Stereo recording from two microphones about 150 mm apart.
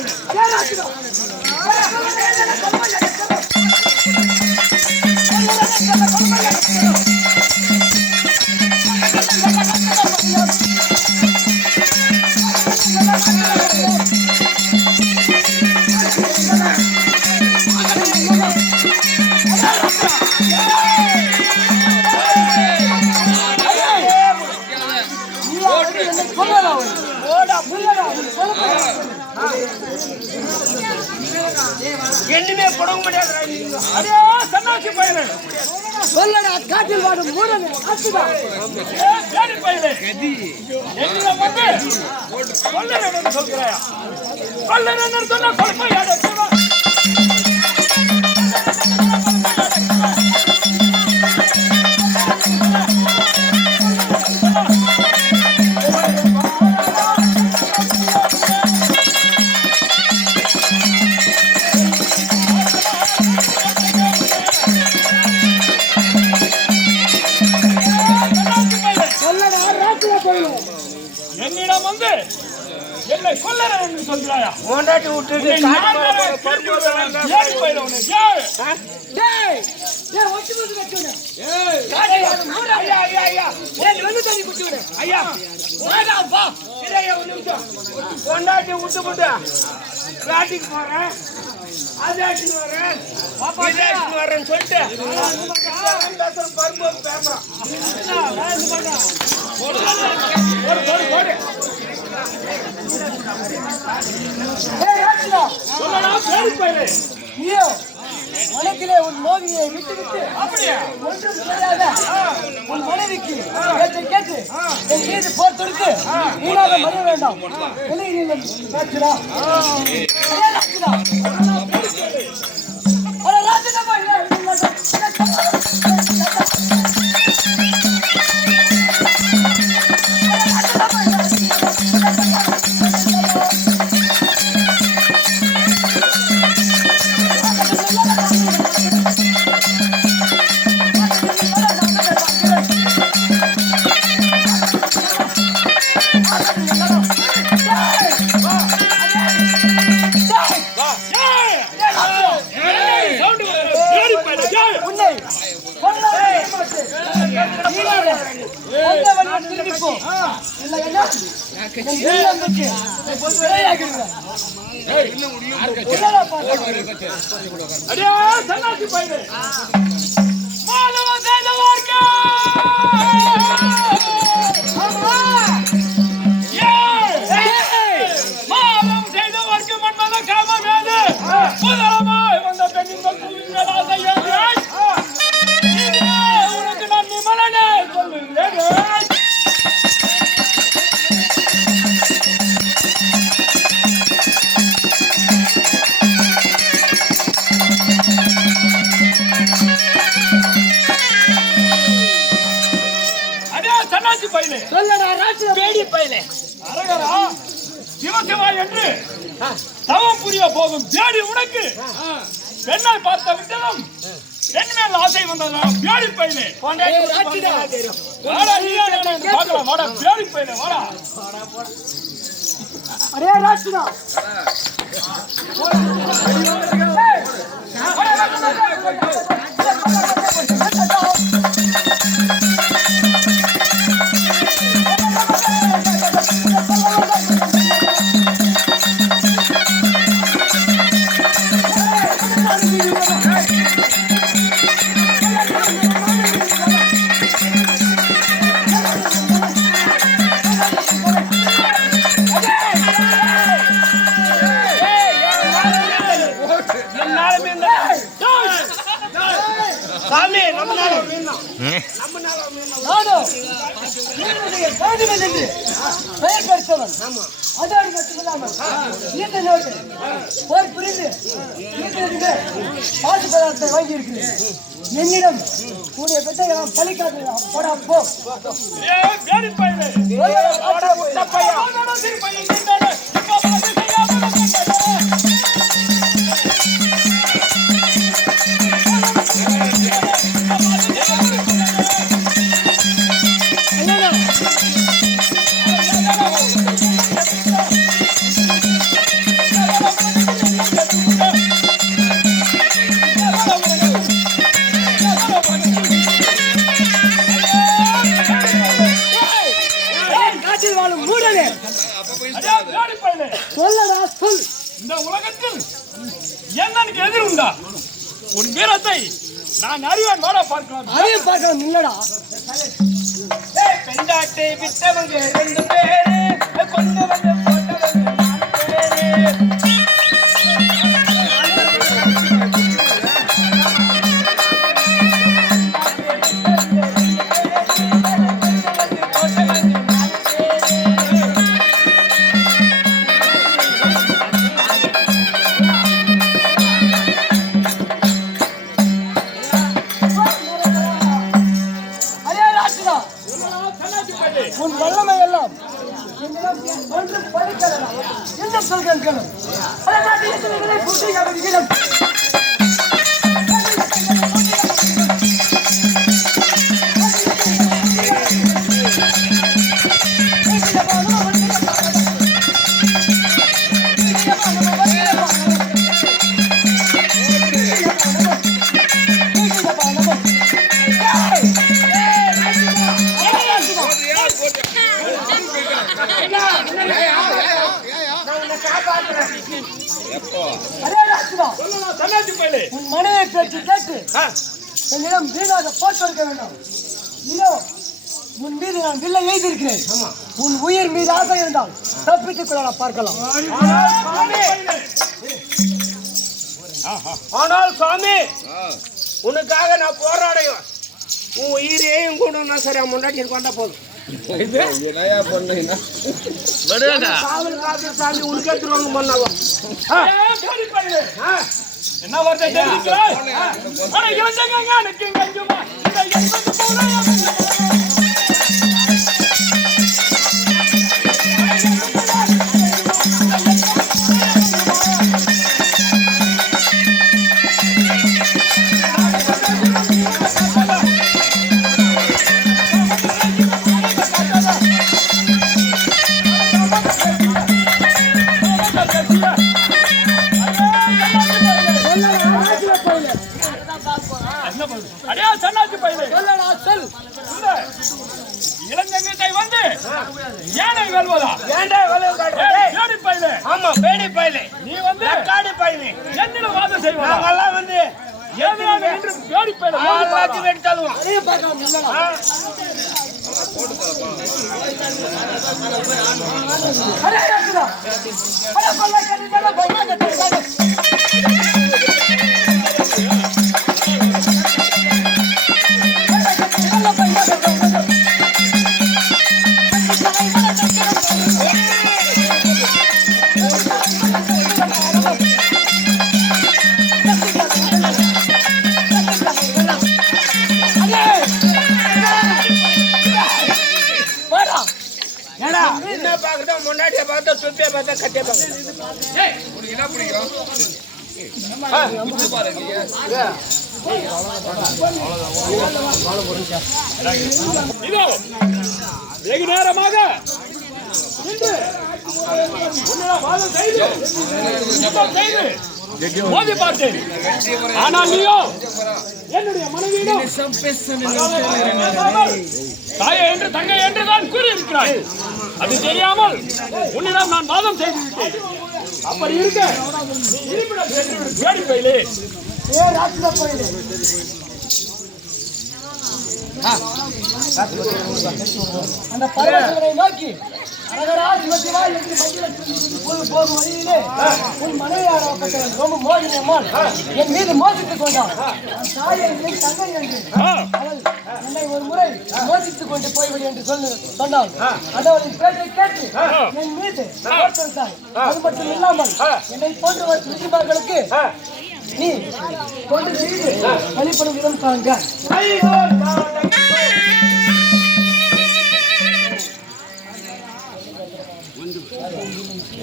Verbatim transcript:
எண்ணுமே கொடுக்க முடியாது. அதே சன்னாசி பையன் சொல்லடா காட்டில் வாடும் மூடன் அத்துடா ஏடி பையன் கதி எங்க வந்து சொல்லறேன்னு சொல்றாயா சொல்லறேன்னு சொன்னா கொல்பை அடக்குவா என்னிடம் வந்து என்னை கொல்லறேன் என்று சொல்கிறாயா? ஓண்டாட்டி விட்டுட்டு காட்டு பரபோதல ஏய் போய்றவனே ஏய் டேய் ஏய் ஒட்டி வந்து வெச்சுனே ஏய் காட்டு ஐயா ஐயா ஐயா ஏய் வந்து தண்ணி குடிச்சுடே ஐயா ஓடா வா இறையா ஒரு நிமிஷம் ஓண்டாட்டி விட்டு போடு காட்டிக்கு போறேன் ஆஜாட்டி வரேன் பாப்பா ஆஜாட்டி வரேன்னு சொல்லிட்டு அந்த பரபோ பேப்பர் நான் பாடா போடு போடு போடு போடு ஏய் ராஜா சொல்லடா பேரு பையனே நீயோ மனக்கிலே உன் மோகியை விட்டு விட்டு அப்படியே ஒன்றும் தெரியாத உன் மனைவிக்கு கேட்டு கேட்டு என் மீது போர் தொடுத்து நீனாக மறைய வேண்டாம் வெளியே ராஜா ஏ ராஜா அட ராஜா பையனே தவம் புரிய போகும் பேடி உனக்கு பெண்ணை பார்த்த விட்டதும் பெண் மேல் ஆசை வந்ததா பேடி பையனே பேடி பையனே வாடா அரே ராட்சிதா சாமி நம்ம நாள மீனா நம்ம நாள மீனா நாடோ நீங்க பாடி வந்து பெயர் பெற்றவன் ஆமா அதோடு மட்டும் இல்லாம இந்த நோட்டு ஒரு புரிந்து நீங்க பாட்டு பதார்த்தத்தை வாங்கி இருக்கு என்னிடம் உடைய பெட்டையெல்லாம் பலிக்காது போடா போ ஏ பேடி பையனே போடா முட்ட பையா போடா சரி பையன் நின்றானே இப்ப பாட்டு செய்யாம பண்ணடா காட்டில் வாழும் மூடனே சொல்லடா சொல். இந்த உலகத்தில் எனக்கு எதிர் உண்டா? உன் வீரத்தை நான் அறிவேன். வாடா பார்க்கலாம். அதே பார்க்கலாம். இல்லடா பெண்டாட்டை விட்டவங்க ரெண்டு பேரு கொண்டு வந்து போட்டவங்க நாலு பேரு. உன் வல்லமை எல்லாம் ஒன்று படிக்கலாம் என்ன சொல்கிறேன். உன் மனையை பேச்சு கேட்டு என்னிடம் வீணாக போட்டிருக்க வேண்டாம். இதோ உன் மீது நான் வில்லை எழுதியிருக்கிறேன். உன் உயிர் மீது ஆசை இருந்தால் தப்பித்துக் கொள்ள பார்க்கலாம். ஆனால் சுவாமி உனக்காக நான் போராடுவேன். உன் உயிரையும் கூட நான் சரியா முன்னாடி எனக்கு வந்தா போதும். என்ன வார்த்தை தெரிவிக்கிறாய்? இளங்கங்கை வந்து யானை வெல்வதா? ஏண்டா வெல்வதா? பையலே. ஆமா பேடி பையலே. நீ வந்து காடி பையலே. என்னிடம் வாதம் செய்வா? நாங்கெல்லாம் வந்து ஏதாவது என்று பேடி பையலே ஆளாச்சி வெட்டாலும் அதே பார்க்கலாம். இல்லடா அரே ராசுடா அரே பல்ல கட்டி பல்ல பையலே கட்டி முன்னாடியே பார்த்தா சுத்தியே பார்த்தா கட்டியே பார்த்தா என்ன பிடிக்கும்? வெகு நேரமாக மோதி பார்த்தேன். ஆனால் நீயோ என்னுடைய மனைவியிடம் தாயை என்று தங்கை என்று தான் கூறியிருக்கிறாய். அது தெரியாமல் உன்னிடம் நான் வாதம் செய்து விட்டேன். அப்படி இருக்க பேடி பையலே அந்த பரமேஸ்வரனை நோக்கி போகும் வழியிலே உன் மனைவியாரப்பட்டவன் ரொம்ப மோதினம்மாள் என் மீது மோதித்துக் கொண்டான். தாய் என்று தங்கை என்று அவள் என்னை ஒரு முறை மோதித்துக் கொண்டு போய்விடு என்று சொல்லு சொன்னாள். அதவளின் பேட்டை கேட்டு என் மீது அது மட்டும் இல்லாமல் என்னை போன்ற விதிமார்களுக்கு நீ கொண்டு செய்து வழிபடும் விதம் காண்க.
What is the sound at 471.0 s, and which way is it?
Speech, 90° left.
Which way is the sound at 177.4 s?
90° left.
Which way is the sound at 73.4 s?
15° left (ahead or behind).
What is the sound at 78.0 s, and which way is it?
Speech, centre (ahead or behind).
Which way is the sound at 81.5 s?
90° left.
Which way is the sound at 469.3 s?
5° right (ahead or behind).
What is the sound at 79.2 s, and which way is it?
Speech, 90° left.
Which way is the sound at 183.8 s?
15° left (ahead or behind).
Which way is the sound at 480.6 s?
10° right (ahead or behind).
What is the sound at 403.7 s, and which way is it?
Speech, 15° left (ahead or behind).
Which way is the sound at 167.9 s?
20° left (ahead or behind).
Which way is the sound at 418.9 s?
10° left (ahead or behind).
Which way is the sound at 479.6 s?
15° left (ahead or behind).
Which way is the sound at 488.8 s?
5° right (ahead or behind).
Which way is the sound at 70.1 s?
65° left (ahead or behind).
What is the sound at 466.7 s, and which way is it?
Chatter, 25° right (ahead or behind).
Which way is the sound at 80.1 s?
80° left.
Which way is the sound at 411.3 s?
90° left.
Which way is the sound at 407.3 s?
10° left (ahead or behind).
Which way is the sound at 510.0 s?
60° left (ahead or behind).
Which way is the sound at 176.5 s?
Centre (ahead or behind).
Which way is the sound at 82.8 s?
45° left (ahead or behind).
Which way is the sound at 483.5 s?
10° right (ahead or behind).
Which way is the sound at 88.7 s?
15° left (ahead or behind).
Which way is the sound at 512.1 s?
75° left (ahead or behind).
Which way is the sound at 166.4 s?
70° left (ahead or behind).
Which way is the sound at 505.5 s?
25° left (ahead or behind).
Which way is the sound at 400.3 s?
5° right (ahead or behind).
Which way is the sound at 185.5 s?
Centre (ahead or behind).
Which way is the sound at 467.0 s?
10° right (ahead or behind).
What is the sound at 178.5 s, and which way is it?
Music, centre (ahead or behind).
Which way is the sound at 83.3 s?
90° left.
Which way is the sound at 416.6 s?
Centre (ahead or behind).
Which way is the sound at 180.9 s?
Centre (ahead or behind).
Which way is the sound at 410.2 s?
45° left (ahead or behind).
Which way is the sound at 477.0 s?
10° right (ahead or behind).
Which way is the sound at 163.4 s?
10° left (ahead or behind).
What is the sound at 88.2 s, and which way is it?
Speech, 30° left (ahead or behind).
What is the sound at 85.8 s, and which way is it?
Speech, 90° left.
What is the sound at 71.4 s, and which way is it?
Speech, 5° right (ahead or behind).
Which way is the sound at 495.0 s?
10° right (ahead or behind).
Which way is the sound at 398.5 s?
15° left (ahead or behind).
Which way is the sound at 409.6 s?
30° left (ahead or behind).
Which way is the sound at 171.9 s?
Centre (ahead or behind).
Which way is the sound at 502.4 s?
5° right (ahead or behind).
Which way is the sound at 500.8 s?
10° right (ahead or behind).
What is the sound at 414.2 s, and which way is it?
Speech, 80° left.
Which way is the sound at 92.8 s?
40° left (ahead or behind).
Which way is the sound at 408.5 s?
75° left (ahead or behind).